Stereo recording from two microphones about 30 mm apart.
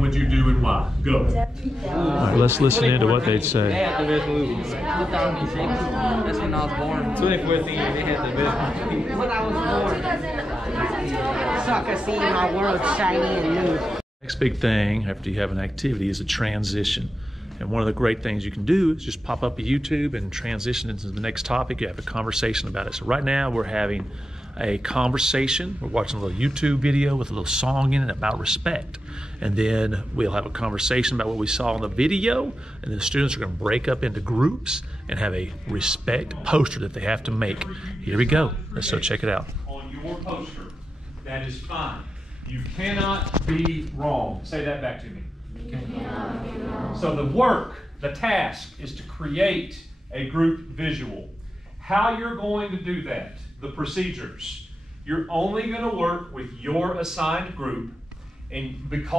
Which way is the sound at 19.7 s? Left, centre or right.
Centre.